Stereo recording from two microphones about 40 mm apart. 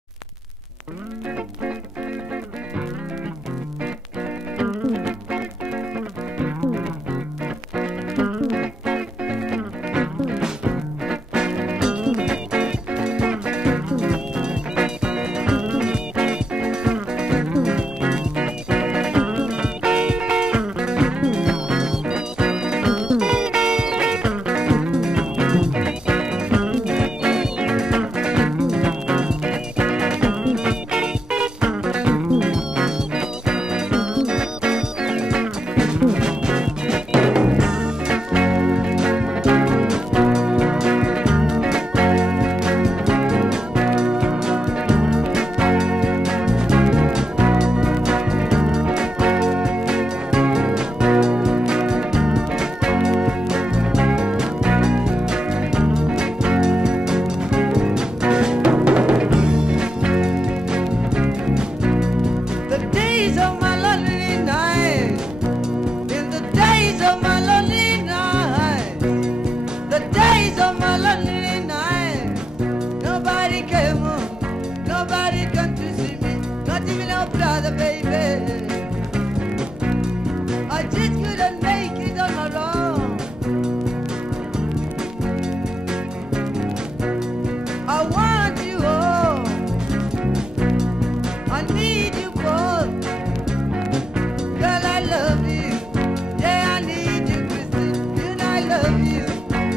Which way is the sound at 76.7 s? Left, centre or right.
Right.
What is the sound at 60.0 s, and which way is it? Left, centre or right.
Music, right.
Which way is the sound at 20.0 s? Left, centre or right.
Right.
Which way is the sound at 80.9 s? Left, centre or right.
Right.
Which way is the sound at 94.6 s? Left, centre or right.
Right.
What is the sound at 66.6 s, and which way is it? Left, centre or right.
Music, right.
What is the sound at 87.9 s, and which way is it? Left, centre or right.
Music, right.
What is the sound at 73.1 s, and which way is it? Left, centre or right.
Music, right.